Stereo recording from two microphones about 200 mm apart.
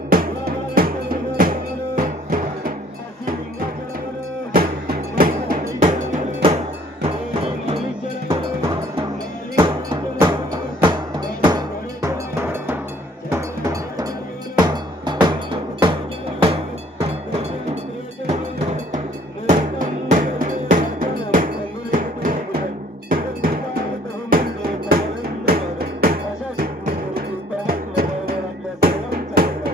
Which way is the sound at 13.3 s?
15° right (ahead or behind).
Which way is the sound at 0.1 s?
45° right (ahead or behind).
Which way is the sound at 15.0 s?
20° right (ahead or behind).